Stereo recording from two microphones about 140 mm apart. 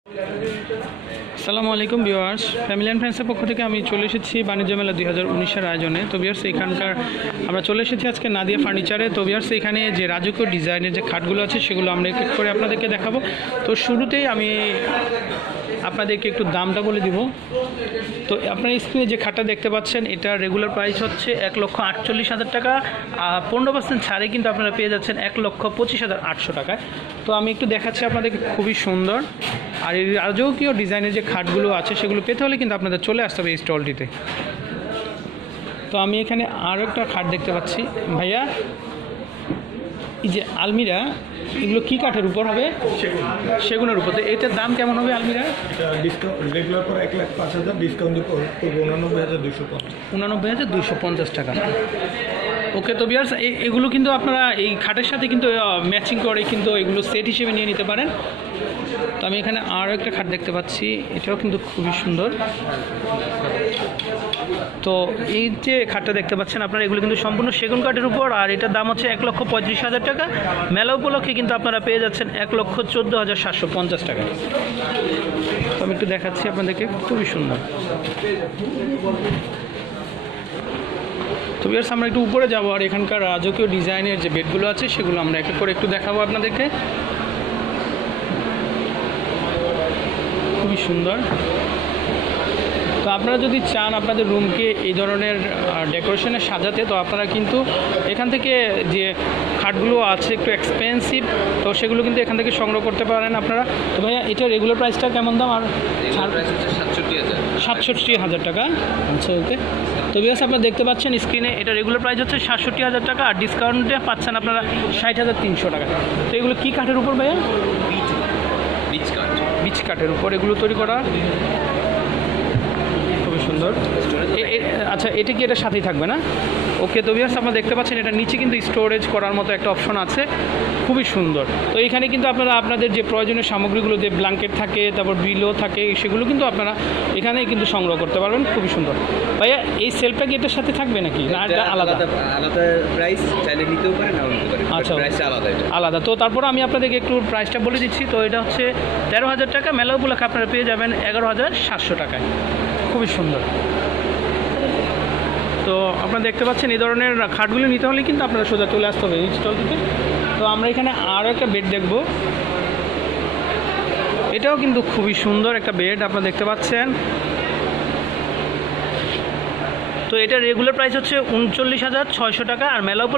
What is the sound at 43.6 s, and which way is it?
A man's voice, 35° left (ahead or behind).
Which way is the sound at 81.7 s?
20° left (ahead or behind).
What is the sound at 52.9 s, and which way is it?
A man's voice, 40° left (ahead or behind).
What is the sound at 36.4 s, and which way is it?
A man's voice, 40° left (ahead or behind).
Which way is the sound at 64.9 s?
20° left (ahead or behind).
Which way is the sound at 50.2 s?
45° left (ahead or behind).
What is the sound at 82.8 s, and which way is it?
Speech, 35° left (ahead or behind).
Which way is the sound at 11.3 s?
40° left (ahead or behind).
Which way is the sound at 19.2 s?
30° left (ahead or behind).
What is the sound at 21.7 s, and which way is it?
A man's voice, 10° left (ahead or behind).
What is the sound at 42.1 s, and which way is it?
A woman's voice, 55° left (ahead or behind).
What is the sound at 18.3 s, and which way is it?
Speech, 45° left (ahead or behind).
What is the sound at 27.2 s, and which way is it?
A man's voice, 35° left (ahead or behind).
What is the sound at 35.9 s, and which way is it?
Speech, 50° left (ahead or behind).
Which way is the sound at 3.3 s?
30° left (ahead or behind).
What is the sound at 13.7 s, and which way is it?
A man's voice, 25° left (ahead or behind).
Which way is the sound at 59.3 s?
40° left (ahead or behind).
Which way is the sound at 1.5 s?
25° left (ahead or behind).